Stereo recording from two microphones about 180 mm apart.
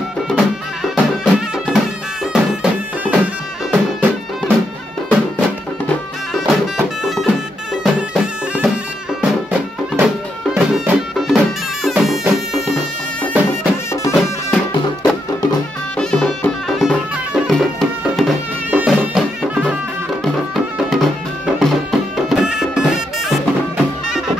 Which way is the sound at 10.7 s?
Centre (ahead or behind).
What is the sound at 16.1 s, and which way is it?
Music, 5° left (ahead or behind).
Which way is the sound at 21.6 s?
Centre (ahead or behind).